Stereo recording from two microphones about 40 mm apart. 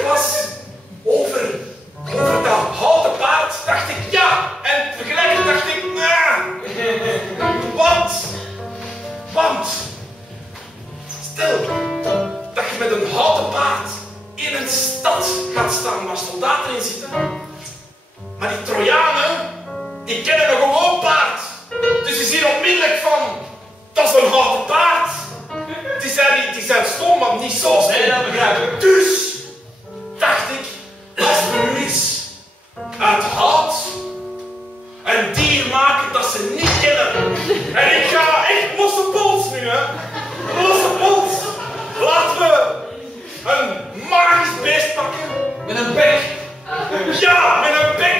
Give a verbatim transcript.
Ik was over, over dat houten paard, dacht ik ja. En tegelijkertijd dacht ik nee. Want, want, stel dat je met een houten paard in een stad gaat staan waar soldaten in zitten. Maar die Trojanen, die kennen een gewoon paard. Dus die zien onmiddellijk van, dat is een houten paard. Die zijn, niet, die zijn stom, maar niet zo stom. Nee, dat begrijp ik. Dus dacht ik, als we nu iets uit hout een dier maken dat ze niet kennen. En ik ga echt losse pols nu, hè. Losse pols. Laten we een magisch beest pakken. Met een bek. Ja, met een bek.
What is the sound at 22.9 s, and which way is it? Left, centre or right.
Speech, centre.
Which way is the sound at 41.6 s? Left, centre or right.
Centre.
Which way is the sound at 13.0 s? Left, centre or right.
Centre.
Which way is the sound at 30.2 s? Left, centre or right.
Centre.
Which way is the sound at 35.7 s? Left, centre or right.
Centre.